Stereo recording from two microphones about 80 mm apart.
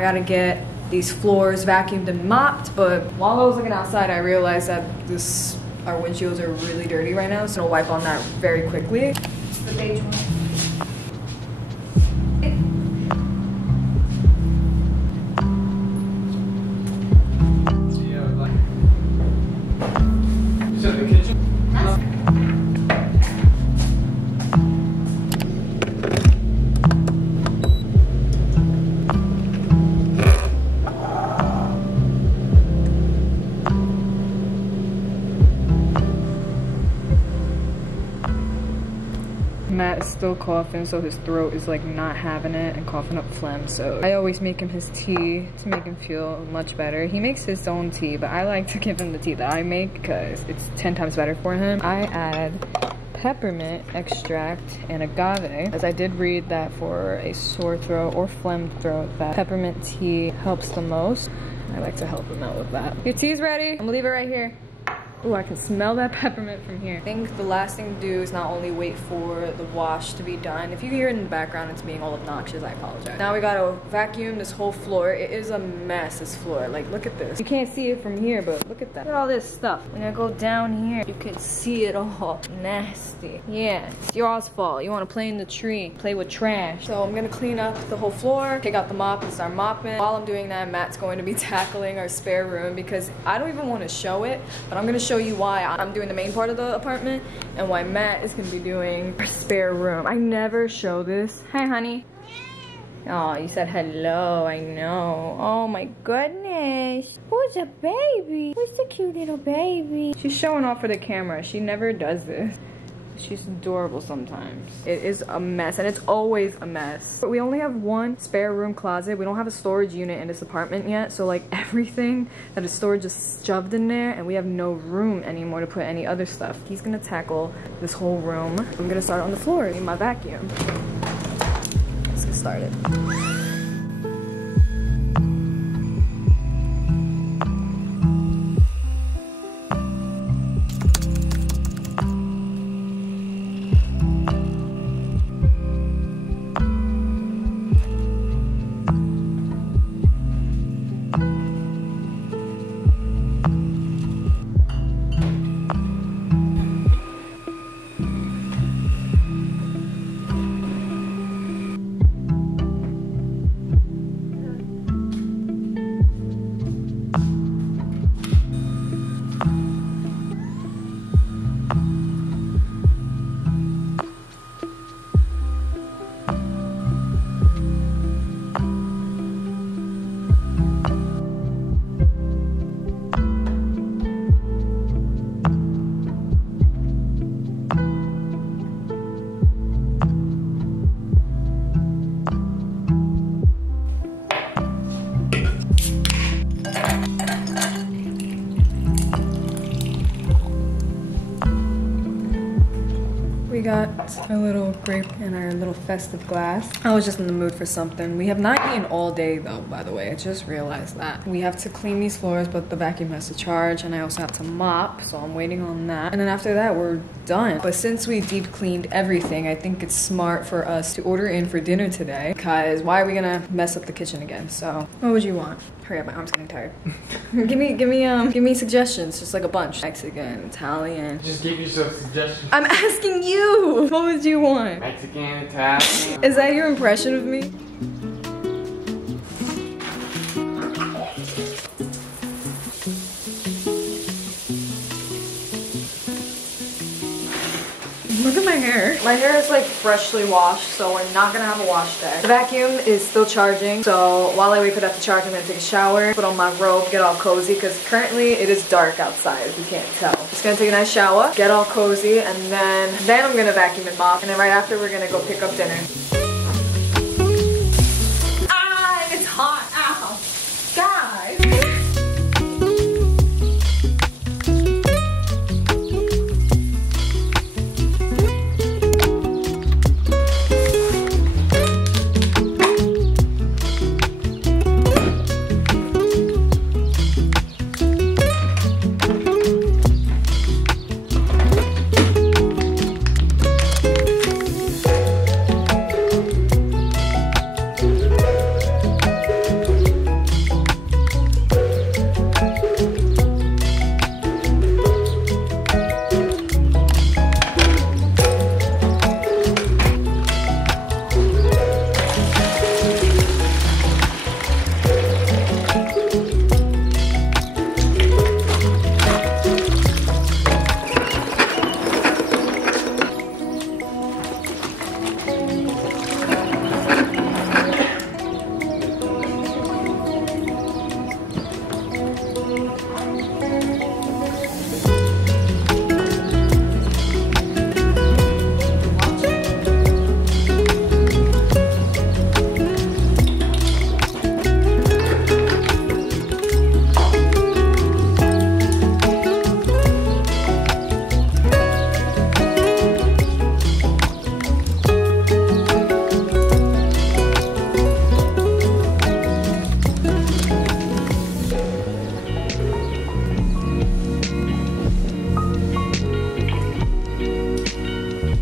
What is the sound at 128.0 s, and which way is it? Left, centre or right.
Speech, left.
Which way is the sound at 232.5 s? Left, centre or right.
Centre.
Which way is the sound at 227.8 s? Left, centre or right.
Centre.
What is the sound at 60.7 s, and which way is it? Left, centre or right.
A woman's voice, centre.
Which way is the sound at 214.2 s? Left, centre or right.
Right.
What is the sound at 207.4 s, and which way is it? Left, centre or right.
A woman's voice, centre.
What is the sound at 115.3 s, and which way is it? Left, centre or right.
Speech, centre.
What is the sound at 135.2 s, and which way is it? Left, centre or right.
Music, centre.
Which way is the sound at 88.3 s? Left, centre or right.
Centre.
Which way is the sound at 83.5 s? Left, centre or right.
Centre.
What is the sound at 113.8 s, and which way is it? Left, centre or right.
A woman's voice, left.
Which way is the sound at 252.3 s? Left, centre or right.
Centre.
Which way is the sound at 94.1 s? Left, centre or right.
Centre.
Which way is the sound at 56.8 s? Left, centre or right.
Centre.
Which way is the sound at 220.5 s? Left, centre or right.
Centre.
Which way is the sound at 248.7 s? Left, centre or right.
Centre.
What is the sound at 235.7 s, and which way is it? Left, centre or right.
Speech, centre.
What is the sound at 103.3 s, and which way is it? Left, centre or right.
A woman's voice, right.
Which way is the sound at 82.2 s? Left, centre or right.
Centre.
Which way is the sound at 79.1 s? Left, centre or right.
Centre.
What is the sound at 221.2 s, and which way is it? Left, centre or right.
Speech, centre.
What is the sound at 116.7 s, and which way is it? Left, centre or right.
Speech, centre.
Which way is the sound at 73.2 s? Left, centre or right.
Centre.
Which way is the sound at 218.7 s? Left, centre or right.
Centre.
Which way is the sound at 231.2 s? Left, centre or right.
Right.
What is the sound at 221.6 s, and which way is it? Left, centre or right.
Speech, centre.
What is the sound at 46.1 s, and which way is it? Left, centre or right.
A woman's voice, right.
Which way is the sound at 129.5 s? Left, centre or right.
Centre.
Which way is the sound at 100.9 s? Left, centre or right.
Centre.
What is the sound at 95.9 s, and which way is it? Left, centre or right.
A woman's voice, centre.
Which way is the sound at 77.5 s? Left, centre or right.
Left.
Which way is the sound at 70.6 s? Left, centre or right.
Centre.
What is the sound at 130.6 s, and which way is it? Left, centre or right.
Music, centre.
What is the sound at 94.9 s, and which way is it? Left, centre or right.
Speech, centre.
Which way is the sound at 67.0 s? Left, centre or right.
Centre.